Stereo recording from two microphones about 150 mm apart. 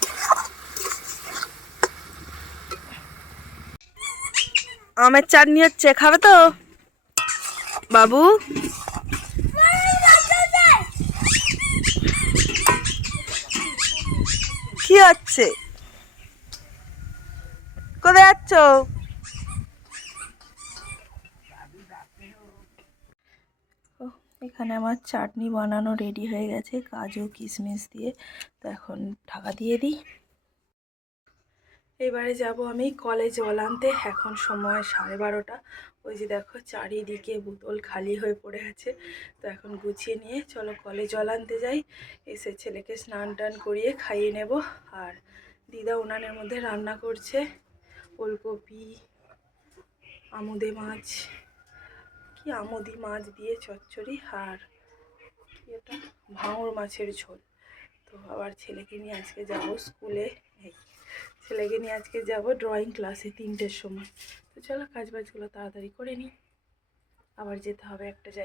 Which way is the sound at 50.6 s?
Centre (ahead or behind).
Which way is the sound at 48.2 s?
30° left (ahead or behind).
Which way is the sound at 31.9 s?
Centre (ahead or behind).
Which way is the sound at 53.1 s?
Centre (ahead or behind).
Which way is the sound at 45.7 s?
Centre (ahead or behind).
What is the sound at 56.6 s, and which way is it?
A woman's voice, centre (ahead or behind).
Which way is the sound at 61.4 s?
Centre (ahead or behind).